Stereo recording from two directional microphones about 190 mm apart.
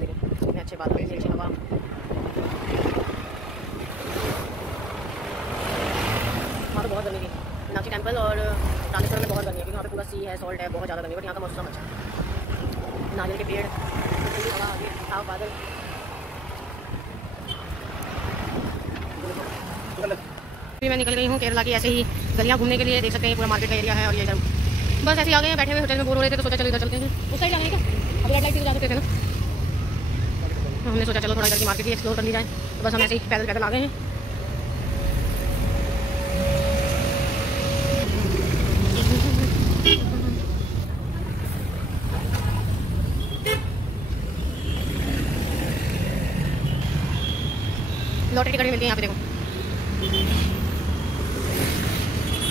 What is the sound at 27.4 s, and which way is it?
Speech, 30° left (ahead or behind).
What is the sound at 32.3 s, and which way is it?
A woman's voice, 15° left (ahead or behind).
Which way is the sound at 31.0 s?
5° left (ahead or behind).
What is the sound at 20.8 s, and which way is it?
A man's voice, 5° right (ahead or behind).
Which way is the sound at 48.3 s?
5° right (ahead or behind).